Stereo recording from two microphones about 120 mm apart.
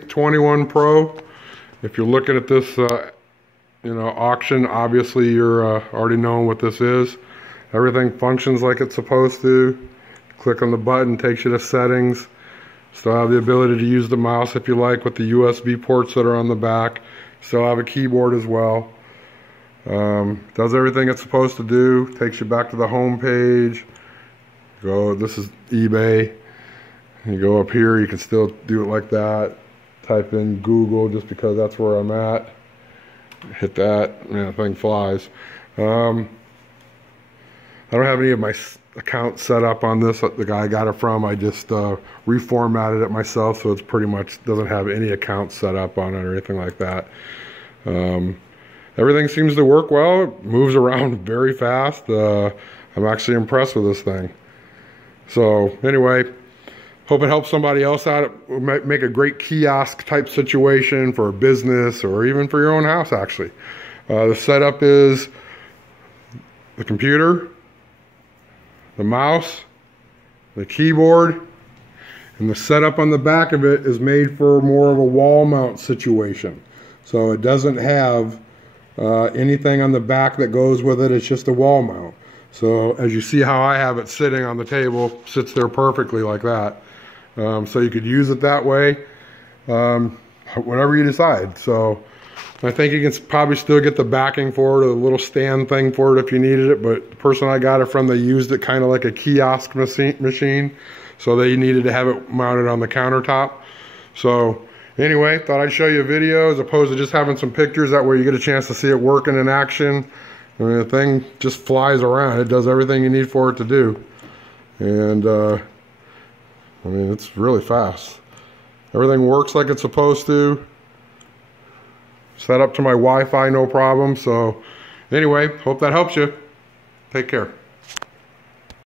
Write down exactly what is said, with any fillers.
twenty-one Pro. If you're looking at this, uh, you know, auction, obviously you're uh, already knowing what this is. Everything functions like it's supposed to. Click on the button, takes you to settings. Still have the ability to use the mouse if you like with the U S B ports that are on the back. Still have a keyboard as well. Um, does everything it's supposed to do. Takes you back to the home page. Go. This is eBay. You go up here, you can still do it like that. Type in Google just because that's where I'm at. Hit that, man, the thing flies. Um, I don't have any of my accounts set up on this. The guy I got it from, I just uh, reformatted it myself, so it's pretty much doesn't have any accounts set up on it or anything like that. Um, everything seems to work well. It moves around very fast. Uh, I'm actually impressed with this thing. So anyway, hope it helps somebody else out. It might make a great kiosk type situation for a business or even for your own house actually. Uh, the setup is the computer, the mouse, the keyboard, and the setup on the back of it is made for more of a wall mount situation. So it doesn't have uh, anything on the back that goes with it. It's just a wall mount. So as you see how I have it sitting on the table, sits there perfectly like that. Um, so you could use it that way, um, whatever you decide. So I think you can probably still get the backing for it, a little stand thing for it if you needed it, but the person I got it from, they used it kind of like a kiosk machine, so they needed to have it mounted on the countertop. So anyway, thought I'd show you a video as opposed to just having some pictures. That way you get a chance to see it working in action. I mean, the thing just flies around. It does everything you need for it to do. And, uh, I mean, it's really fast. Everything works like it's supposed to. Set up to my Wi-Fi, no problem. So, anyway, hope that helps you. Take care.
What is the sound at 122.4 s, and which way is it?
Speech, 15° right (ahead or behind).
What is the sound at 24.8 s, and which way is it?
Speech, 25° right (ahead or behind).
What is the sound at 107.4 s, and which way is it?
Speech, 20° right (ahead or behind).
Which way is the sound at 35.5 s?
20° right (ahead or behind).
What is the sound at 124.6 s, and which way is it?
Speech, 10° right (ahead or behind).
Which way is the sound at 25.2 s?
40° right (ahead or behind).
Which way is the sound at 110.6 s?
40° right (ahead or behind).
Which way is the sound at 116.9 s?
60° right (ahead or behind).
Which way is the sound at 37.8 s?
25° right (ahead or behind).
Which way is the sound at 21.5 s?
20° right (ahead or behind).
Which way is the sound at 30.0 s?
30° left (ahead or behind).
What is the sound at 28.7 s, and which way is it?
Speech, 15° right (ahead or behind).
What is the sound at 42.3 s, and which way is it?
Speech, 30° right (ahead or behind).